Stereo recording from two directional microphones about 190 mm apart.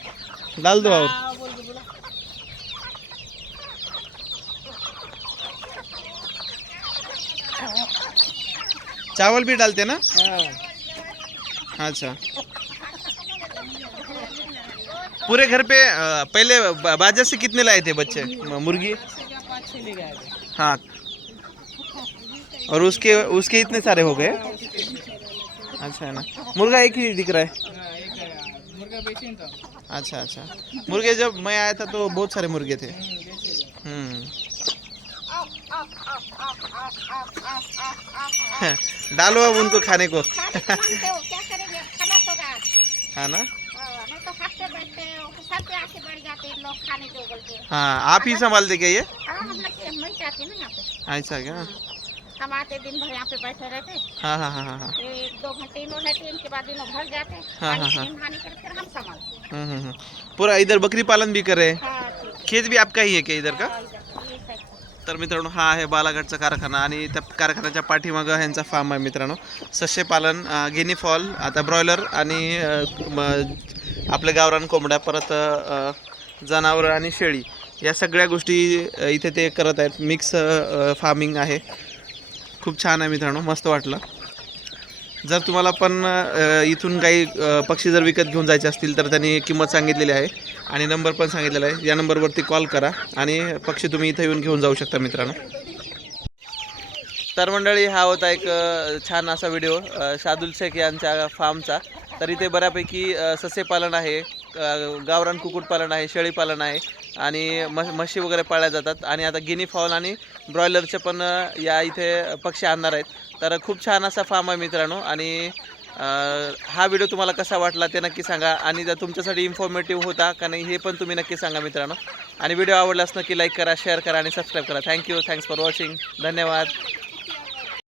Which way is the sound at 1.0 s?
25° left (ahead or behind).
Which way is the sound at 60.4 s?
Centre (ahead or behind).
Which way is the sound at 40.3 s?
Centre (ahead or behind).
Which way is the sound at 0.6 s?
5° left (ahead or behind).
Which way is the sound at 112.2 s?
15° right (ahead or behind).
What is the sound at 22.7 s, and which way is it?
Speech, centre (ahead or behind).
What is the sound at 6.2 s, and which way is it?
Chicken, 5° right (ahead or behind).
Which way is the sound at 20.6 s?
10° left (ahead or behind).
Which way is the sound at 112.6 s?
Centre (ahead or behind).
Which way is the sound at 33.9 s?
Centre (ahead or behind).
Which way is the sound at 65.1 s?
Centre (ahead or behind).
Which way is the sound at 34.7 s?
Centre (ahead or behind).